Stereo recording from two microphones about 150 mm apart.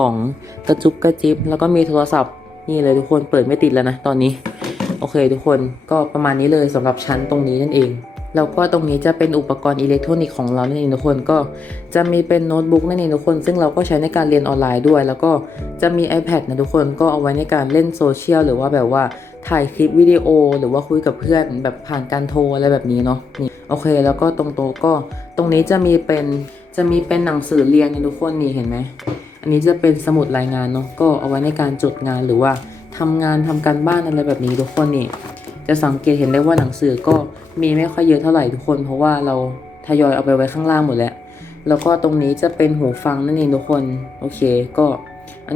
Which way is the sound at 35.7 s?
10° left (ahead or behind).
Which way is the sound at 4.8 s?
Centre (ahead or behind).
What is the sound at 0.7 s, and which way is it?
Speech, 35° right (ahead or behind).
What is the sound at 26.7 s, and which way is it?
Speech, 10° left (ahead or behind).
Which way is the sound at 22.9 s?
25° left (ahead or behind).